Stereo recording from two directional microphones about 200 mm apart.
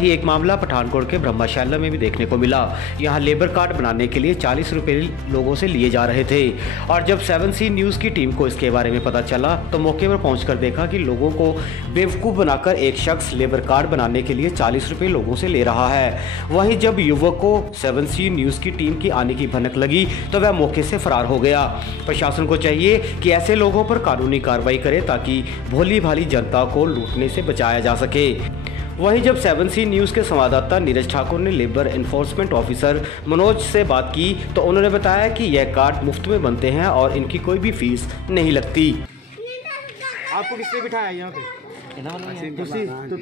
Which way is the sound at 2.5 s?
35° left (ahead or behind).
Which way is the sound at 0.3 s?
40° left (ahead or behind).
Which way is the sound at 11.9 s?
25° left (ahead or behind).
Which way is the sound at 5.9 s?
40° left (ahead or behind).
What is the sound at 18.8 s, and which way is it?
A man's voice, 20° left (ahead or behind).